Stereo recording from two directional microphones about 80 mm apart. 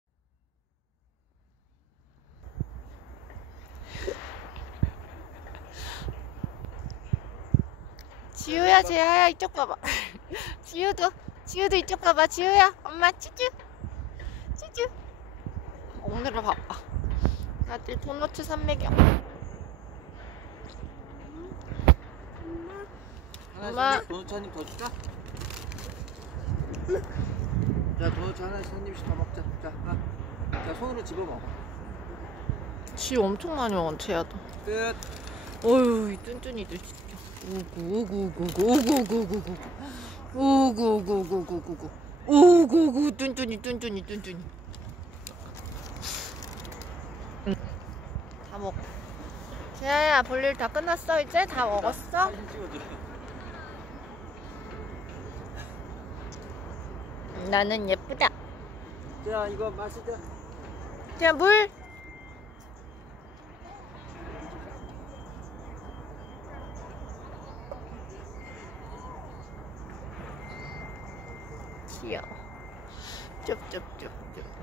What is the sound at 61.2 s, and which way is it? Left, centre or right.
Speech, left.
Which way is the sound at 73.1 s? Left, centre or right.
Left.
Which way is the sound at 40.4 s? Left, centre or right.
Centre.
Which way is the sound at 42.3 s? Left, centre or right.
Right.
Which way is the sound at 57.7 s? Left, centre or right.
Left.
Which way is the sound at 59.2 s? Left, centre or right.
Right.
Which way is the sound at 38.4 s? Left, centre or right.
Centre.